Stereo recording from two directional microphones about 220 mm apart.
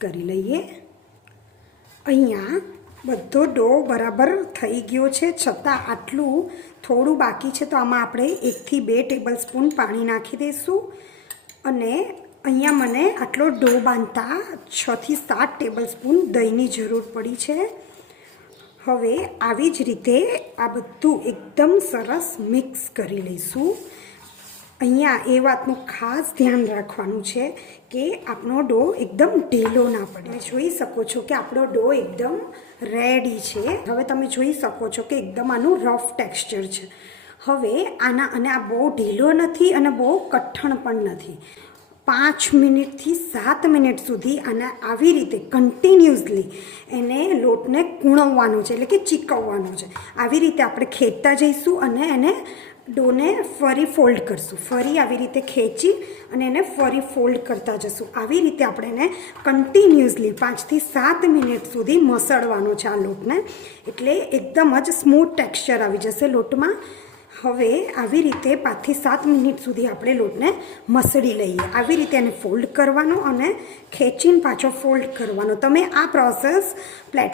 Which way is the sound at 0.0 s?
50° left (ahead or behind).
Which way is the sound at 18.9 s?
50° left (ahead or behind).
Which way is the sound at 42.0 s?
50° left (ahead or behind).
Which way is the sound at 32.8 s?
50° left (ahead or behind).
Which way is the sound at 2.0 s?
50° left (ahead or behind).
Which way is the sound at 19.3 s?
50° left (ahead or behind).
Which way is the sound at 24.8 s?
50° left (ahead or behind).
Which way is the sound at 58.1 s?
50° left (ahead or behind).